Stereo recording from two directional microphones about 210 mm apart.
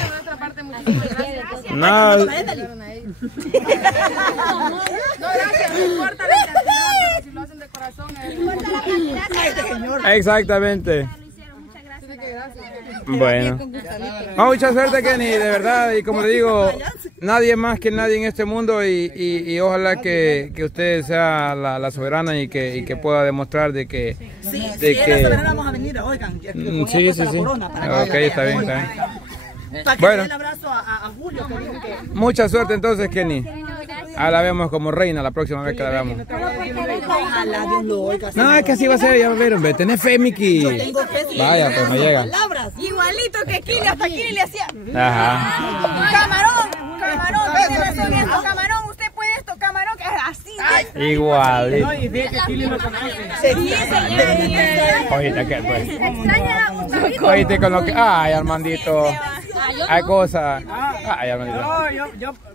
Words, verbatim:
De nuestra parte, muchísimas gracias. No. No, gracias, no importa la cantidad, pero si lo hacen de corazón. No importa la cantidad. Exactamente. Bueno, no, mucha suerte, Kenny, de verdad, y como le digo, nadie más que nadie en este mundo y, y, y ojalá que, que usted sea la, la soberana y que, y que pueda demostrar de que... Sí, de si que... es la soberana vamos a venir, oigan, sí, sí, sí. Corona, para ok, está bien, está bien. Para que bueno, le abrazo a, a Julio, que dijo que... Mucha suerte entonces, Kenny. Ahora la vemos como reina la próxima vez que la veamos. Ojalá Dios lo oiga. No, es que así va a ser, ya vieron, ve, tenés fe, Miki. Vaya, pues no llega. Igualito que Kili, hasta Kili le hacía. Ajá. Camarón, camarón, tiene razón esto, camarón, usted puede esto, camarón, que es así. Igual. No, y ve que Kili lo conoce. Sí, sí. Oíste, ¿qué pues? Extraña a Gustavito. Oíste con lo que... Ay, Armandito. Hay cosas. Ay, Armandito. No, yo...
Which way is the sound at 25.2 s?
60° left (ahead or behind).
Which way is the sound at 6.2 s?
20° left (ahead or behind).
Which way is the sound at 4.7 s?
35° right (ahead or behind).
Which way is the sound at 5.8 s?
25° left (ahead or behind).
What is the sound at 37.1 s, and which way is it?
Speech, 55° left (ahead or behind).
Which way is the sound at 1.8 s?
15° left (ahead or behind).